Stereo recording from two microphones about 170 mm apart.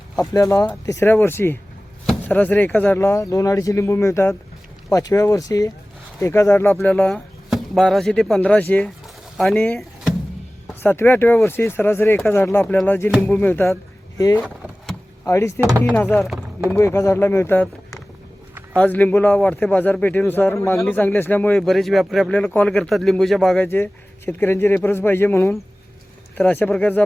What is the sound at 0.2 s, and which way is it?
Speech, 20° left (ahead or behind).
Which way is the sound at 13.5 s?
15° left (ahead or behind).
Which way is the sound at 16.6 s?
15° left (ahead or behind).